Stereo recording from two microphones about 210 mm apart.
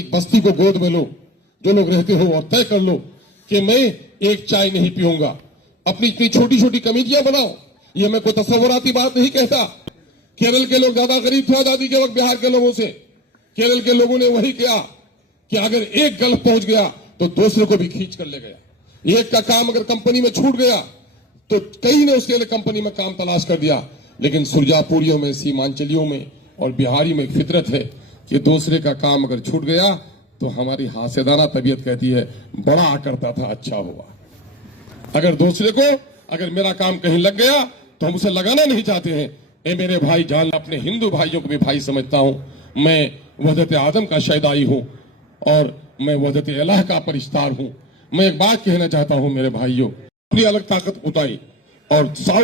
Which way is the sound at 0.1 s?
55° left (ahead or behind).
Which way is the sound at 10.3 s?
50° left (ahead or behind).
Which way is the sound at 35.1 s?
75° left (ahead or behind).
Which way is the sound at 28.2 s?
70° left (ahead or behind).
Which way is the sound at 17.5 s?
50° left (ahead or behind).